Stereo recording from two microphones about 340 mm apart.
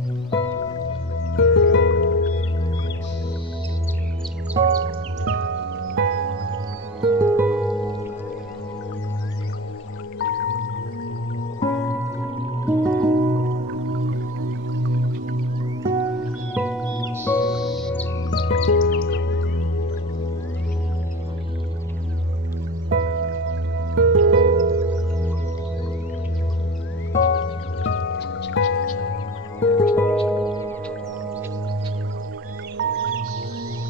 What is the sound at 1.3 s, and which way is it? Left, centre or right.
Music, left.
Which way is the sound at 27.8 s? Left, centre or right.
Left.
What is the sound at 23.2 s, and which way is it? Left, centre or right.
Music, right.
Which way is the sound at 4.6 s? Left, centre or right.
Right.